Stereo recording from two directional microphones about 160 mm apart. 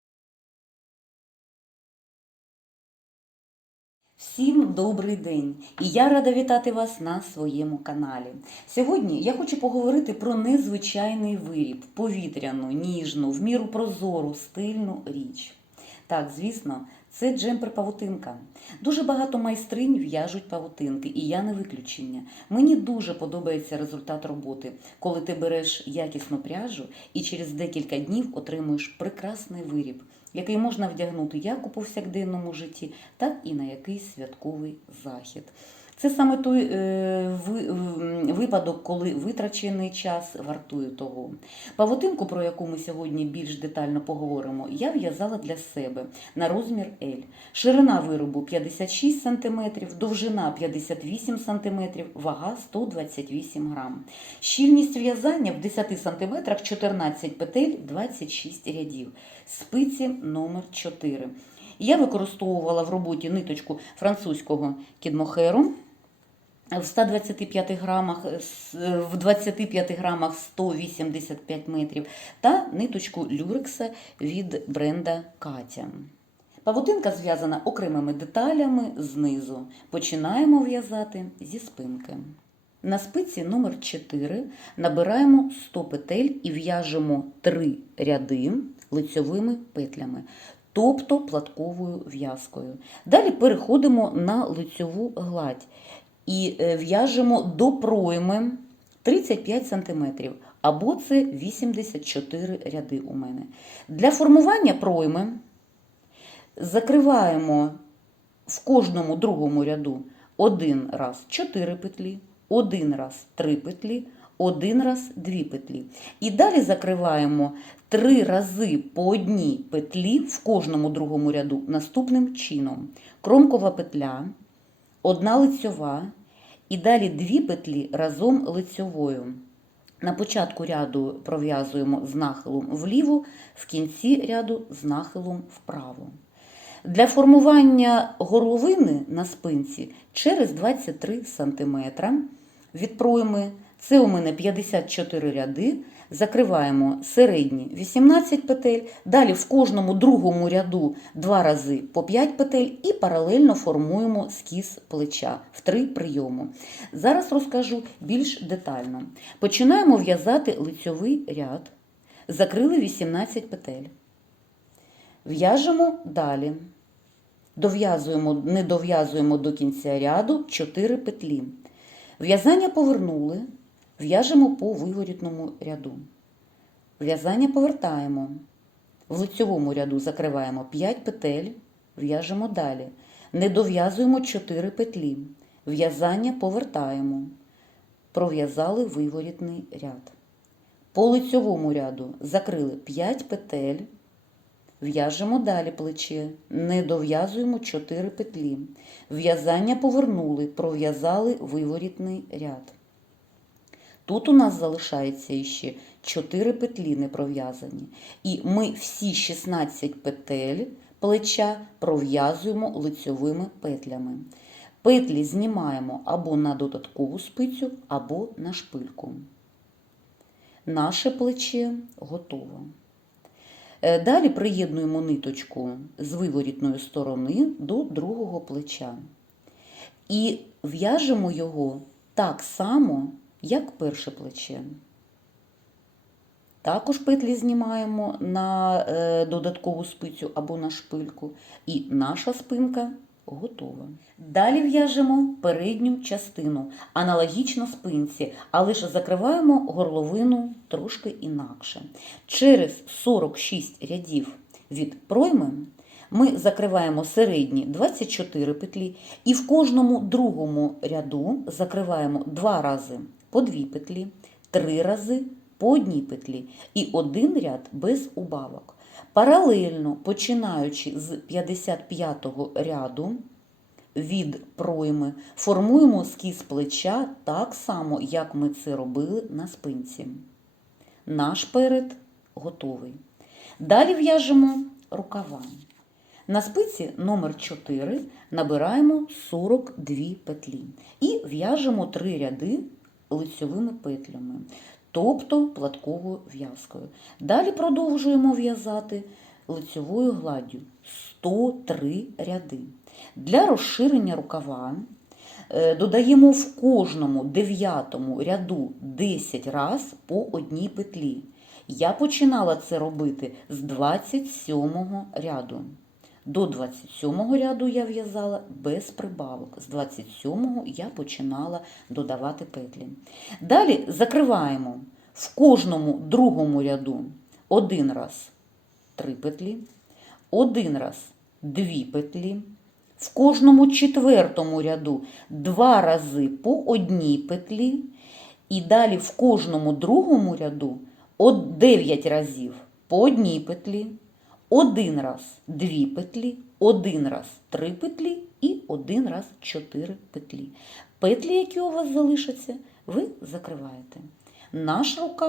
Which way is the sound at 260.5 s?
20° left (ahead or behind).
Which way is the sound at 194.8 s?
20° left (ahead or behind).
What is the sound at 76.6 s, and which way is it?
Speech, 20° left (ahead or behind).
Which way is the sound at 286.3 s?
15° left (ahead or behind).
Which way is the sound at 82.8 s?
15° left (ahead or behind).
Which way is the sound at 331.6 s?
10° left (ahead or behind).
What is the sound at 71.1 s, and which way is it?
Speech, 5° left (ahead or behind).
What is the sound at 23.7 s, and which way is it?
Speech, 10° left (ahead or behind).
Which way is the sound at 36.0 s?
10° left (ahead or behind).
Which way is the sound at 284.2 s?
Centre (ahead or behind).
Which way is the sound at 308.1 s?
10° left (ahead or behind).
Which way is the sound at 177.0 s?
15° left (ahead or behind).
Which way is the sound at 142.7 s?
15° left (ahead or behind).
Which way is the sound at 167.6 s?
20° left (ahead or behind).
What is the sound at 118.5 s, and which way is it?
Speech, 10° left (ahead or behind).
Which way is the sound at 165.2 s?
20° left (ahead or behind).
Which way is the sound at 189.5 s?
20° left (ahead or behind).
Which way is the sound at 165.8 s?
15° left (ahead or behind).